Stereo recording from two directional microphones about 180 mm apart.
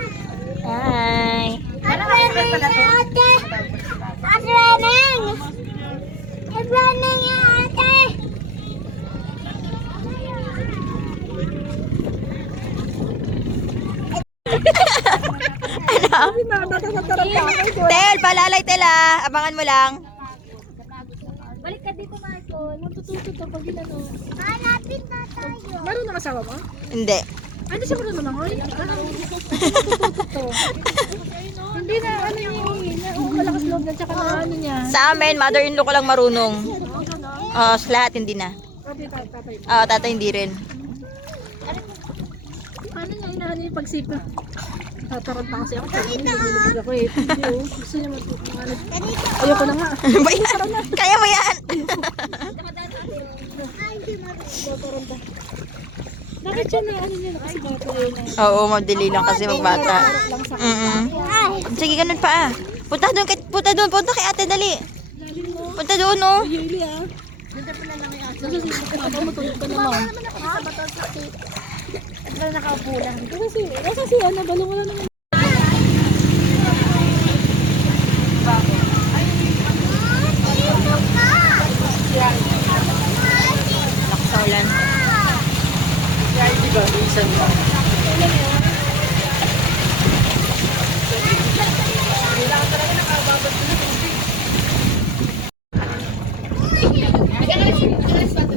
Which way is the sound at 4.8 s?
5° right (ahead or behind).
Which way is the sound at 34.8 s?
5° right (ahead or behind).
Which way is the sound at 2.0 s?
10° right (ahead or behind).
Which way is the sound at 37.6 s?
Centre (ahead or behind).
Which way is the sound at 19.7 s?
5° left (ahead or behind).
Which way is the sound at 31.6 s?
65° right (ahead or behind).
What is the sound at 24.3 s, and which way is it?
A child's voice, 55° right (ahead or behind).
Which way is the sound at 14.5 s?
Centre (ahead or behind).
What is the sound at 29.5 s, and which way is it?
A woman's voice, centre (ahead or behind).